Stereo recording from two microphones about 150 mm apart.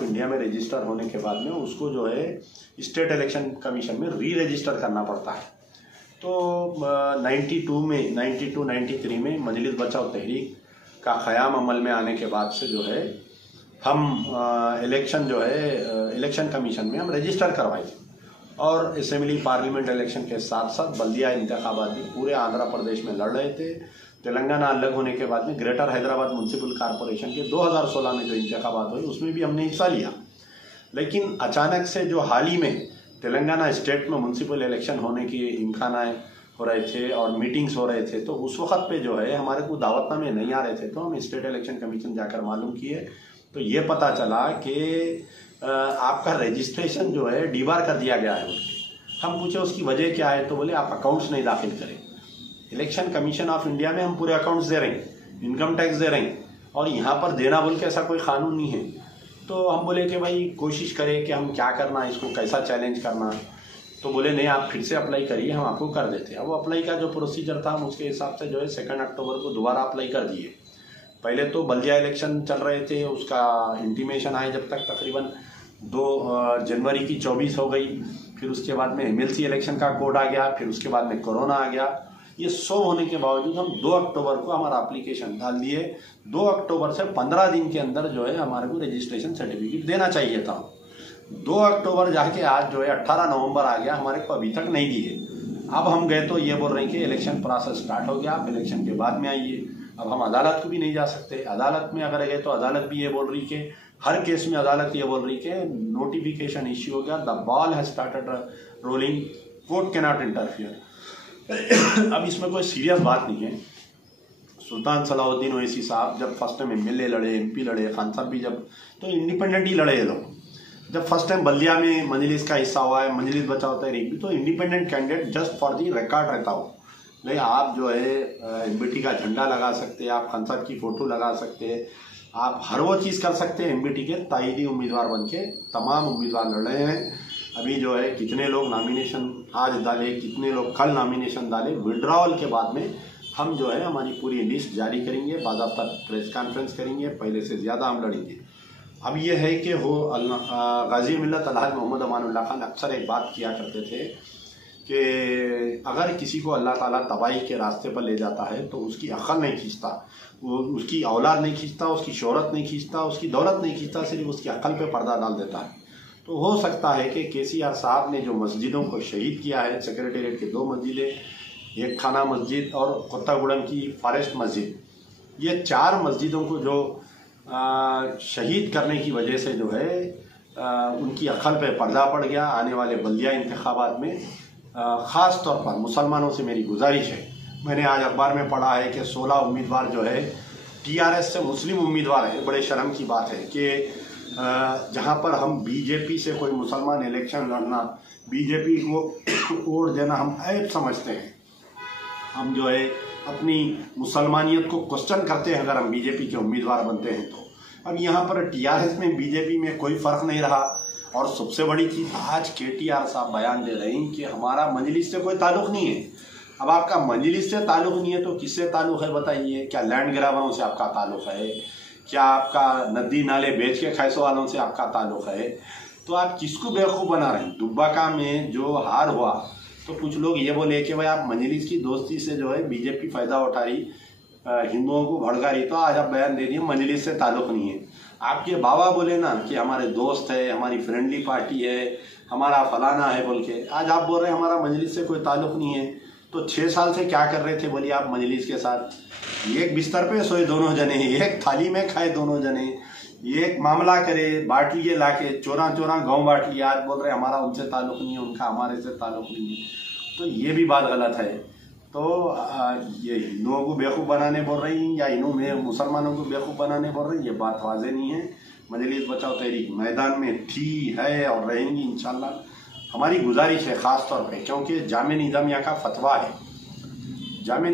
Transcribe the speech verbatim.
India में register होने के बाद में उसको जो है स्टेट इलेक्शन कमीशन में री रजिस्टर करना पड़ता है। तो नाइन्टी टू में नाइन्टी टू नाइन्टी थ्री में मजलिस बचाओ तहरीक का क़याम अमल में आने के बाद से जो है हम इलेक्शन जो है इलेक्शन कमीशन में हम रजिस्टर करवाए थे और असेंबली पार्लियामेंट इलेक्शन के साथ साथ बल्दिया इंतखाबात भी पूरे आंध्र प्रदेश में लड़ रहे थे। तेलंगाना अलग होने के बाद में ग्रेटर हैदराबाद म्यूनसिपल कॉरपोरेशन के दो हज़ार सोलह में जो इंतखाबात हुए उसमें भी हमने हिस्सा लिया। लेकिन अचानक से जो हाल ही में तेलंगाना स्टेट में म्यूनसिपल इलेक्शन होने के इम्कान हो रहे थे और मीटिंग्स हो रहे थे, तो उस वक्त पे जो है हमारे को दावतनामे नहीं आ रहे थे। तो हम स्टेट इलेक्शन कमीशन जाकर मालूम किए तो ये पता चला कि आपका रजिस्ट्रेशन जो है डीबार कर दिया गया है। हम पूछे उसकी वजह क्या है, तो बोले आप अकाउंट्स नहीं दाखिल करें। इलेक्शन कमीशन ऑफ इंडिया में हम पूरे अकाउंट्स दे रहे हैं, इनकम टैक्स दे रहे हैं और यहाँ पर देना बोल के ऐसा कोई कानून नहीं है। तो हम बोले कि भाई कोशिश करें कि हम क्या करना, इसको कैसा चैलेंज करना। तो बोले नहीं आप फिर से अप्लाई करिए, हम आपको कर देते हैं। अब अप्लाई का जो प्रोसीजर था हम उसके हिसाब से जो है सेकेंड अक्टूबर को दोबारा अप्लाई कर दिए। पहले तो बल्दिया इलेक्शन चल रहे थे, उसका इंटीमेशन आए जब तक तकरीबन दो जनवरी की चौबीस हो गई। फिर उसके बाद में एमएलसी इलेक्शन का कोड आ गया, फिर उसके बाद में कोरोना आ गया। ये सब होने के बावजूद हम दो अक्टूबर को हमारा एप्लीकेशन डाल दिए। दो अक्टूबर से पंद्रह दिन के अंदर जो है हमारे को रजिस्ट्रेशन सर्टिफिकेट देना चाहिए था। दो अक्टूबर जाके आज जो है अट्ठारह नवंबर आ गया, हमारे को अभी तक नहीं दिए। अब हम गए तो ये बोल रहे हैं कि इलेक्शन प्रोसेस स्टार्ट हो गया, आप इलेक्शन के बाद में आइए। अब हम अदालत को भी नहीं जा सकते। अदालत में अगर गए तो अदालत भी ये बोल रही कि हर केस में अदालत ये बोल रही कि नोटिफिकेशन इश्यू हो गया, the ball has started rolling, court can not interfere. अब इसमें कोई सीरियस बात नहीं है। सुल्तान सलाहुद्दीन ओवैसी साहब जब फर्स्ट टाइम एमएलए लड़े, एमपी लड़े, खान साहब भी जब, तो इंडिपेंडेंट ही लड़े ये लोग। जब फर्स्ट टाइम बल्दिया में मजलिस का हिस्सा हुआ है, मजलिस बचाओ तहरीक भी, तो independent candidate just for the record रहता हो। नहीं आप जो है एमबीटी का झंडा लगा सकते हैं, आप खान साहब की फोटो लगा सकते हैं, आप हर वो चीज़ कर सकते हैं। एमबीटी के ताईदी उम्मीदवार बन के तमाम उम्मीदवार लड़ रहे हैं। अभी जो है कितने लोग नॉमिनेशन आज डाले, कितने लोग कल नॉमिनेशन डाले। विड्रॉवल के बाद में हम जो है हमारी पूरी लिस्ट जारी करेंगे, बाकायदा प्रेस कॉन्फ्रेंस करेंगे, पहले से ज़्यादा हम लड़ेंगे। अब ये है कि हो गाजी मिल्लत अलहाज मोहम्मद अमानुल्लाह खान अक्सर एक बात किया करते थे कि अगर किसी को अल्लाह ताला तबाही के रास्ते पर ले जाता है तो उसकी अक्ल नहीं खींचता, वो उसकी औलाद नहीं खींचता, उसकी शोहरत नहीं खींचता, उसकी दौलत नहीं खींचता, सिर्फ उसकी अक्ल पे पर्दा डाल देता है। तो हो सकता है कि के सी आर साहब ने जो मस्जिदों को शहीद किया है, सेक्रेटेरिएट के दो मस्जिदें, एक खाना मस्जिद और कोत्तागुड़म की फॉरेस्ट मस्जिद, ये चार मस्जिदों को जो आ, शहीद करने की वजह से जो है आ, उनकी अक्ल पे पर्दा पड़ गया। आने वाले बल्दिया इंतखाबात में ख़ास तौर पर मुसलमानों से मेरी गुजारिश है, मैंने आज अखबार में पढ़ा है कि सोलह उम्मीदवार जो है टीआरएस से मुस्लिम उम्मीदवार हैं। बड़े शर्म की बात है कि जहां पर हम बीजेपी से कोई मुसलमान इलेक्शन लड़ना, बीजेपी को वोट देना हम ऐब समझते हैं। हम जो है अपनी मुसलमानियत को क्वेश्चन करते हैं अगर हम बीजेपी के उम्मीदवार बनते हैं तो। अब यहाँ पर टीआरएस में बीजेपी में कोई फ़र्क नहीं रहा। और सबसे बड़ी चीज़, आज केटीआर साहब बयान दे रहे हैं कि हमारा मजलिस से कोई ताल्लुक़ नहीं है। अब आपका मजलिस से ताल्लुक़ नहीं है तो किससे ताल्लुक़ है बताइए? क्या लैंड ग्राबरों से आपका ताल्लुक़ है? क्या आपका नदी नाले बेच के खैसों वालों से आपका ताल्लुक़ है? तो आप किसको बेवकूफ़ बना रहे हैं? दुब्बाका में जो हार हुआ तो कुछ लोग ये बोले कि भाई आप मजलिस की दोस्ती से जो है बीजेपी फ़ायदा उठा रही, हिंदुओं को भड़का रही, तो आज आप बयान दे दिए मजलिस से ताल्लुक़ नहीं है। आपके बाबा बोले ना कि हमारे दोस्त है, हमारी फ्रेंडली पार्टी है, हमारा फलाना है बोल के, आज आप बोल रहे हैं हमारा मजलिस से कोई ताल्लुक़ नहीं है। तो छः साल से क्या कर रहे थे बोलिए आप मजलिस के साथ? एक बिस्तर पे सोए दोनों जने, एक थाली में खाए दोनों जने, एक मामला करे, बांट लिए ला के, चोरा चोरा गाँव बांट लिया। आज बोल रहे हमारा उनसे ताल्लुक़ नहीं है, उनका हमारे से ताल्लुक़ नहीं है। तो ये भी बात गलत है। तो ये हिंदुओं को बेवकूफ़ बनाने बोल रही हैं या हिंदू में मुसलमानों को बेवकूफ़ बनाने बोल रही हैं, ये बात वाज़ेह नहीं है। मजलिस बचाओ तहरीक मैदान में थी, है और रहेंगी इंशाल्लाह। हमारी गुजारिश है ख़ास तौर पे, क्योंकि जामे निज़ामिया का फतवा है, जामे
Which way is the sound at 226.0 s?
5° right (ahead or behind).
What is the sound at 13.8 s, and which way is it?
A man's voice, 5° left (ahead or behind).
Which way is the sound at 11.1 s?
10° left (ahead or behind).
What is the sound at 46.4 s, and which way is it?
A man's voice, 5° left (ahead or behind).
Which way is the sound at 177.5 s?
10° left (ahead or behind).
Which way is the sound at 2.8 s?
5° left (ahead or behind).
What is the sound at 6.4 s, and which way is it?
A man's voice, 5° left (ahead or behind).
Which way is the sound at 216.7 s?
5° right (ahead or behind).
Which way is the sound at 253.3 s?
10° left (ahead or behind).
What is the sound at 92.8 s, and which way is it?
A man's voice, 5° left (ahead or behind).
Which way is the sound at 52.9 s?
5° left (ahead or behind).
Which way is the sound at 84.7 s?
10° left (ahead or behind).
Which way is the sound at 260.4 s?
10° left (ahead or behind).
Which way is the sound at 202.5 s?
10° left (ahead or behind).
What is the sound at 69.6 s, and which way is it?
A man's voice, 10° left (ahead or behind).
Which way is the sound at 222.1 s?
5° right (ahead or behind).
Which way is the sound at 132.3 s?
10° left (ahead or behind).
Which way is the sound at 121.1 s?
10° left (ahead or behind).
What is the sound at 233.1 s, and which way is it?
A man's voice, 5° right (ahead or behind).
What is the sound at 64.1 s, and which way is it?
A man's voice, 10° left (ahead or behind).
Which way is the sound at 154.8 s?
10° left (ahead or behind).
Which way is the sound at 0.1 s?
10° left (ahead or behind).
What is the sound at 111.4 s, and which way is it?
A man's voice, 5° left (ahead or behind).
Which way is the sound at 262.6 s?
10° left (ahead or behind).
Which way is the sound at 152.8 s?
10° left (ahead or behind).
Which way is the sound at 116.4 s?
10° left (ahead or behind).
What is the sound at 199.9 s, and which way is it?
A man's voice, 10° left (ahead or behind).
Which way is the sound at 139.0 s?
10° left (ahead or behind).